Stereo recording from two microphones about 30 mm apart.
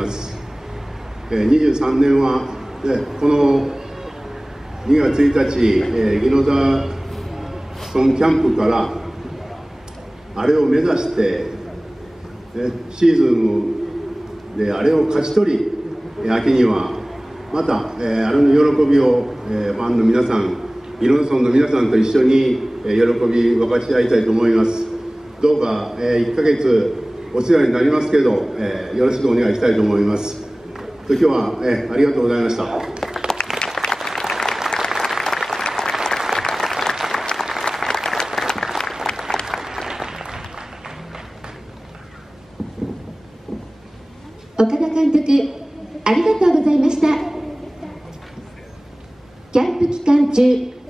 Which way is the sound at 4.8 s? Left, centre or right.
Right.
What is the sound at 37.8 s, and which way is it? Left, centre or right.
Applause, centre.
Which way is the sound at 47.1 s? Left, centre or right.
Centre.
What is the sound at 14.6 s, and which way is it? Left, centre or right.
A man's voice, right.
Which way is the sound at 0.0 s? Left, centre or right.
Right.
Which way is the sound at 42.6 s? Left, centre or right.
Right.